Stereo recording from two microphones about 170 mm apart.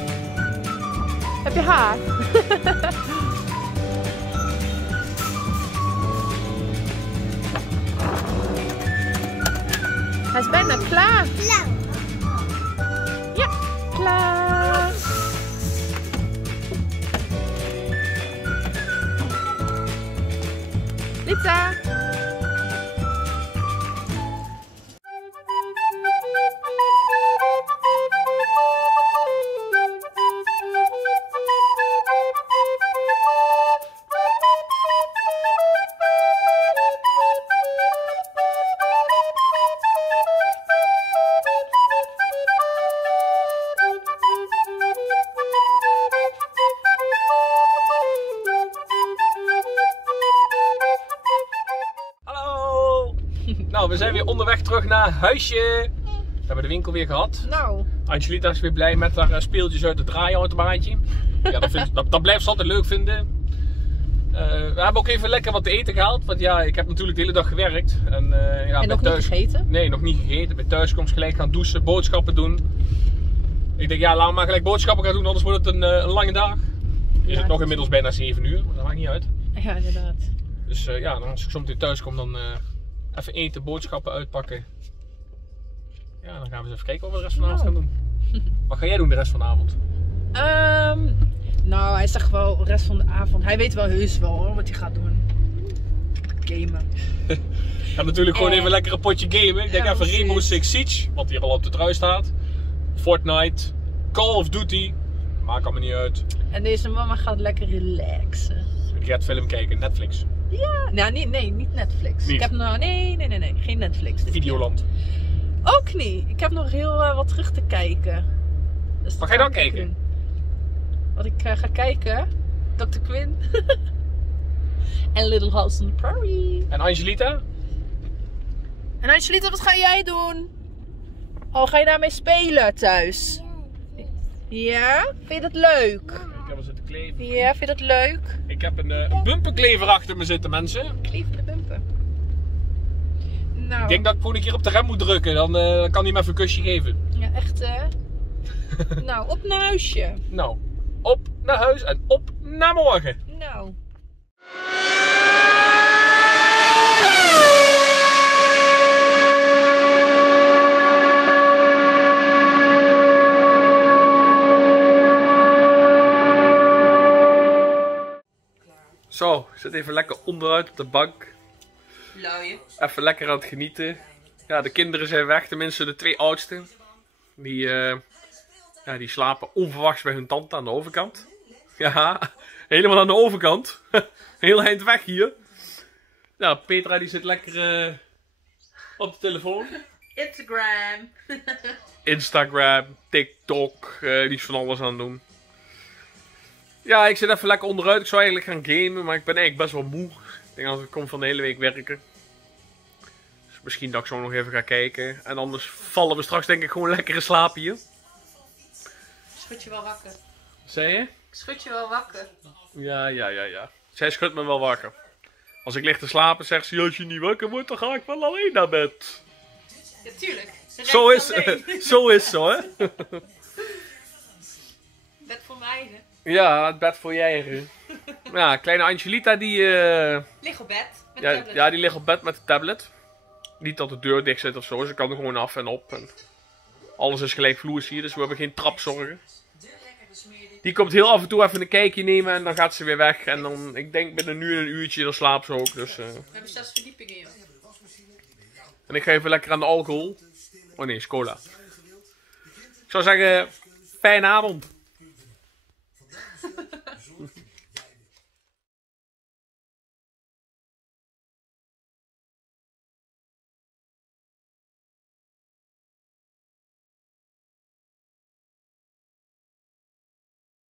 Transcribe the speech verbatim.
Heb je haar? Hij is bijna klaar. Klaar. Ja, klaar. Lisa. Nou, we zijn weer onderweg terug naar huisje. We hebben de winkel weer gehad. Nou. Angelita is weer blij met haar speeltjes uit het draaiautomaatje. Ja, dat, vind, dat, dat blijft ze altijd leuk vinden. Uh, we hebben ook even lekker wat te eten gehaald. Want ja, ik heb natuurlijk de hele dag gewerkt. En, uh, ja, en nog thuis... niet gegeten? Nee, nog niet gegeten. Bij thuiskomst gelijk gaan douchen, boodschappen doen. Ik denk, ja, laten we maar gelijk boodschappen gaan doen, anders wordt het een, uh, een lange dag. Is ja, het nog inmiddels bijna zeven uur, maar dat maakt niet uit. Ja, inderdaad. Dus uh, ja, als ik zo meteen thuis kom, dan... Uh, even eten, boodschappen uitpakken. Ja, dan gaan we eens even kijken wat we de rest van de avond gaan doen. Wat ga jij doen de rest van de avond? Um, nou, hij zegt wel de rest van de avond. Hij weet wel heus wel hoor, wat hij gaat doen. Gamen. Ga natuurlijk gewoon en... even lekker een potje gamen. Ik denk ja, even precies. Rainbow Six Siege, wat hier al op de trui staat. Fortnite, Call of Duty. Maakt allemaal niet uit. En deze mama gaat lekker relaxen. Ik ga het film kijken, Netflix. Ja, nou, nee, nee, niet Netflix. Niet. Ik heb nou, nee, nee, nee, nee, geen Netflix. Videoland. Ook niet. Ik heb nog heel uh, wat terug te kijken. Dus wat ga je dan kijken? Doen. Wat ik uh, ga kijken? dokter Quinn. En Little House on the Prairie. En Angelita? En Angelita, wat ga jij doen? Oh, ga je daarmee spelen thuis? Ja? Vind je dat leuk? Ik heb er zitten kleven. Ja, vind je dat leuk? Ik heb een, uh, een bumperklever achter me zitten, mensen. Klevende bumper. Nou. Ik denk dat ik gewoon een keer op de rem moet drukken, dan uh, kan hij me even een kusje geven. Ja, echt hè? Nou, op naar huisje. Nou, op naar huis en op naar morgen. Nou. Zo, ik zit even lekker onderuit op de bank. Luie. Even lekker aan het genieten. Ja, de kinderen zijn weg, tenminste de twee oudsten. Die, uh, ja, die slapen onverwachts bij hun tante aan de overkant. Ja, helemaal aan de overkant. Heel eind weg hier. Nou, Petra die zit lekker uh, op de telefoon. Instagram. Instagram, TikTok, uh, die is van alles aan het doen. Ja, ik zit even lekker onderuit. Ik zou eigenlijk gaan gamen, maar ik ben eigenlijk best wel moe. Ik denk dat ik kom van de hele week werken. Dus misschien dat ik zo nog even ga kijken. En anders vallen we straks denk ik gewoon lekker in slaap hier. Schud je wel wakker. Zei je? Ik schud je wel wakker. Ja, ja, ja, ja. Zij schudt me wel wakker. Als ik lig te slapen zegt ze, als je niet wakker wordt, dan ga ik wel alleen naar bed. Ja, tuurlijk. Zo is, zo is zo, hè. Bed voor mij, hè. Ja, het bed voor jij. Ja, kleine Angelita die... Uh... Ligt op bed met ja, tablet. Ja, die ligt op bed met de tablet. Niet dat de deur dicht zit of zo, ze kan er gewoon af en op. En alles is gelijkvloers hier, dus we hebben geen trapzorgen. Die komt heel af en toe even een kijkje nemen en dan gaat ze weer weg. En dan, ik denk binnen nu een uurtje, dan slaapt ze ook. Dus, uh... we hebben zes verdiepingen in. En ik ga even lekker aan de alcohol. Oh nee, is cola. Ik zou zeggen, fijne avond.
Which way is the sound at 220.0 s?
70° left (ahead or behind).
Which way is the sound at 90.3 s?
10° right (ahead or behind).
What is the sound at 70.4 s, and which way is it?
Speech, 5° left (ahead or behind).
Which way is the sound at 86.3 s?
Centre (ahead or behind).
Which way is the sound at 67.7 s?
10° left (ahead or behind).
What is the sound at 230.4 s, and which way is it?
Speech, 65° left (ahead or behind).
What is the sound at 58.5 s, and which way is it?
Speech, 10° left (ahead or behind).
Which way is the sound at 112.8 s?
5° right (ahead or behind).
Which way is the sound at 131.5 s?
35° right (ahead or behind).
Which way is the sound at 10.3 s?
15° right (ahead or behind).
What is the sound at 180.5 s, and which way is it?
Speech, 10° left (ahead or behind).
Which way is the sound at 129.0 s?
15° right (ahead or behind).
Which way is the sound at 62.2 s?
30° left (ahead or behind).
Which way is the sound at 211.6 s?
20° left (ahead or behind).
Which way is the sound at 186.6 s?
15° right (ahead or behind).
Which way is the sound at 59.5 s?
30° left (ahead or behind).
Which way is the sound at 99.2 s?
30° left (ahead or behind).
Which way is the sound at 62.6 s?
5° left (ahead or behind).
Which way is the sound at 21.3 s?
Centre (ahead or behind).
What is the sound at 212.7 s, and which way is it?
Speech, 25° right (ahead or behind).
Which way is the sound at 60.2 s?
5° left (ahead or behind).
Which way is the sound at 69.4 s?
10° right (ahead or behind).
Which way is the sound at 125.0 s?
5° right (ahead or behind).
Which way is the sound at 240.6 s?
10° left (ahead or behind).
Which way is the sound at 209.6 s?
70° left (ahead or behind).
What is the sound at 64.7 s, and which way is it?
Speech, 5° left (ahead or behind).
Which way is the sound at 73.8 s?
Centre (ahead or behind).